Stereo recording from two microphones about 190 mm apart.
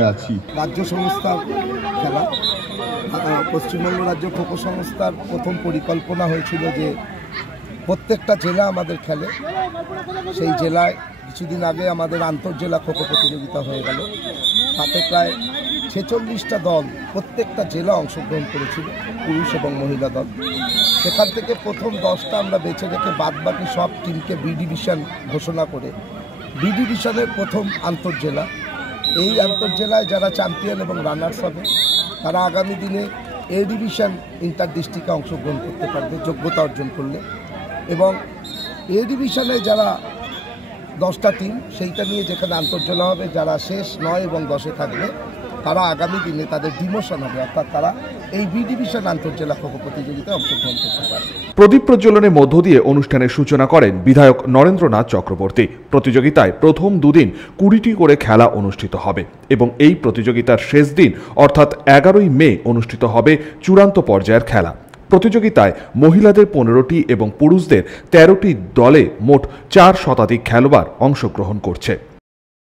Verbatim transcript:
রাজ্য সংস্থার খেলা পশ্চিমবঙ্গ রাজ্য খোখো সংস্থার প্রথম পরিকল্পনা হয়েছিল যে প্রত্যেকটা জেলা আমাদের খেলে। সেই জেলায় কিছুদিন আগে আমাদের আন্তর্জেলা খোখো প্রতিযোগিতা হয়ে গেল, তাতে প্রায় ছেচল্লিশটা দল প্রত্যেকটা জেলা অংশগ্রহণ করেছিল, পুরুষ এবং মহিলা দল। সেখান থেকে প্রথম দশটা আমরা বেছে রেখে বাদ বাকি সব টিমকে বি ডিভিশন ঘোষণা করে বি ডিভিশনের প্রথম আন্তর্জেলা, এই আন্তর্জেলায় যারা চ্যাম্পিয়ন এবং রানার্স হবে তারা আগামী দিনে এ ডিভিশন ইন্টার ডিস্ট্রিক্টে অংশগ্রহণ করতে পারবে যোগ্যতা অর্জন করলে, এবং এ ডিভিশনে যারা দশটা টিম সেইটা নিয়ে যেখানে আন্তর্জেলা হবে, যারা শেষ নয় এবং দশে থাকবে তারা আগামী দিনে তাদের ডিমোশন হবে, অর্থাৎ তারা এই বি ডিভিশন আন্তর্জেলা খোখো প্রতিযোগিতায় অংশগ্রহণ করতে পারে। প্রদীপ প্রজ্বলনের মধ্য দিয়ে অনুষ্ঠানের সূচনা করেন বিধায়ক নরেন্দ্রনাথ চক্রবর্তী। প্রতিযোগিতায় প্রথম দুদিন কুড়িটি করে খেলা অনুষ্ঠিত হবে এবং এই প্রতিযোগিতার শেষ দিন অর্থাৎ এগারোই মে অনুষ্ঠিত হবে চূড়ান্ত পর্যায়ের খেলা। প্রতিযোগিতায় মহিলাদের পনেরোটি এবং পুরুষদের তেরোটি দলে মোট চার শতাধিক খেলোয়াড় অংশগ্রহণ করছে।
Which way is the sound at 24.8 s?
35° left (ahead or behind).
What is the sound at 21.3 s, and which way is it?
Speech, 30° left (ahead or behind).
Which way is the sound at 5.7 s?
35° left (ahead or behind).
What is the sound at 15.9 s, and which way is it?
Speech, 30° left (ahead or behind).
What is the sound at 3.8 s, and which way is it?
Speech, 30° left (ahead or behind).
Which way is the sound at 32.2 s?
30° left (ahead or behind).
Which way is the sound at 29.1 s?
30° left (ahead or behind).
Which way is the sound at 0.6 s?
35° left (ahead or behind).